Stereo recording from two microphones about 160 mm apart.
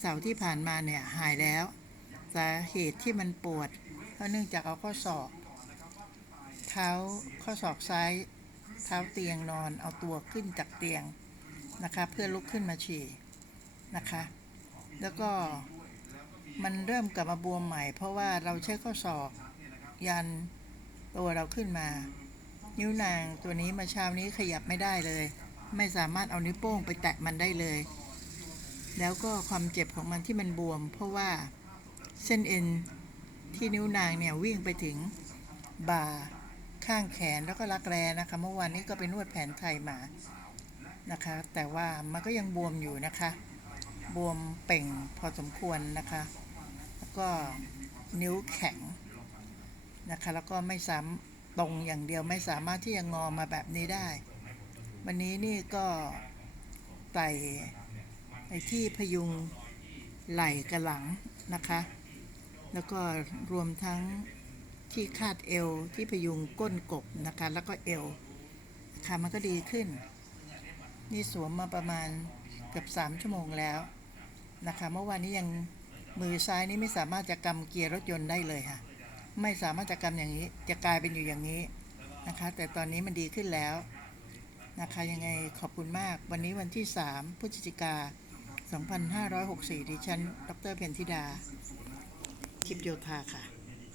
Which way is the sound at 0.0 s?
25° left (ahead or behind).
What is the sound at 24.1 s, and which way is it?
A woman's voice, 25° left (ahead or behind).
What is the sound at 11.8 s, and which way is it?
Speech, 15° left (ahead or behind).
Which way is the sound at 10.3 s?
25° left (ahead or behind).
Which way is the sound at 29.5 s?
25° left (ahead or behind).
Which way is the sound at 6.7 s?
25° left (ahead or behind).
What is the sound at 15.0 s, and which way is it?
Speech, 25° left (ahead or behind).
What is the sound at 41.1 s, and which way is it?
A woman's voice, 20° left (ahead or behind).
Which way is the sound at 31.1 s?
30° left (ahead or behind).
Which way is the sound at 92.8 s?
10° left (ahead or behind).